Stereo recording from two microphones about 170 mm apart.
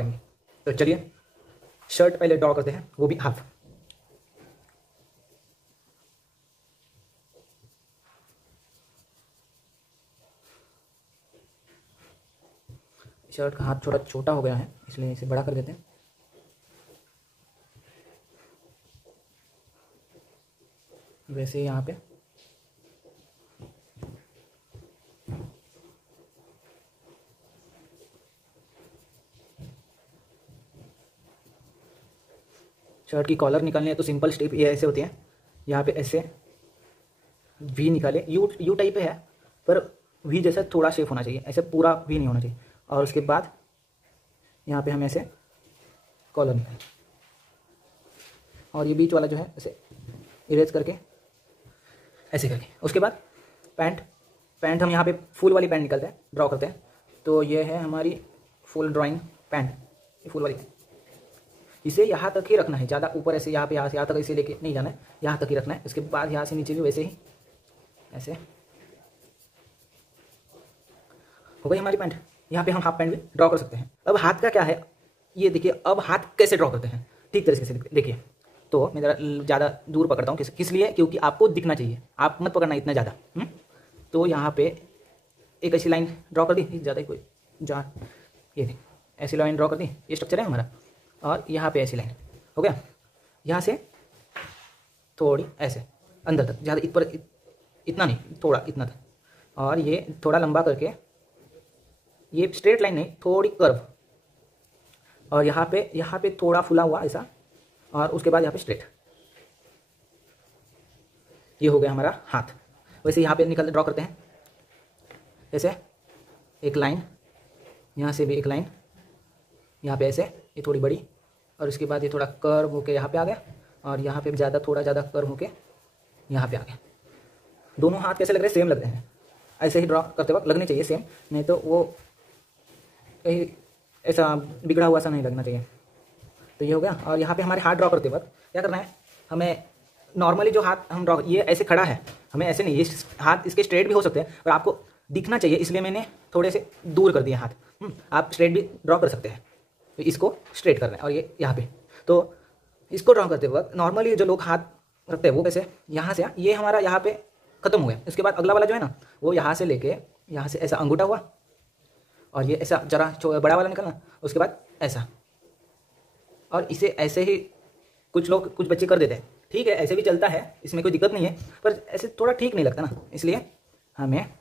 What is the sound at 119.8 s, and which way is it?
Speech, centre (ahead or behind).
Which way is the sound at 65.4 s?
5° left (ahead or behind).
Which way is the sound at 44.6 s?
15° left (ahead or behind).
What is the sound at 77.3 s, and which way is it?
Speech, 15° left (ahead or behind).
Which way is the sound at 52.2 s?
Centre (ahead or behind).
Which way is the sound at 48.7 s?
25° left (ahead or behind).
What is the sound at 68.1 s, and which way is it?
Speech, 5° left (ahead or behind).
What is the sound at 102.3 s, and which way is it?
Speech, 5° left (ahead or behind).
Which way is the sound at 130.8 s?
10° left (ahead or behind).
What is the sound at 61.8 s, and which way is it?
Speech, 10° left (ahead or behind).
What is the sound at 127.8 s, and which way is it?
Speech, 10° left (ahead or behind).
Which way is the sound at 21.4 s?
10° left (ahead or behind).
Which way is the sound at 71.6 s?
Centre (ahead or behind).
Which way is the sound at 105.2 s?
10° left (ahead or behind).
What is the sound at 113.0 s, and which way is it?
Speech, 10° right (ahead or behind).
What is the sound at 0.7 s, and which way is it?
Speech, 5° left (ahead or behind).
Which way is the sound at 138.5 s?
5° right (ahead or behind).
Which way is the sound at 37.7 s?
10° left (ahead or behind).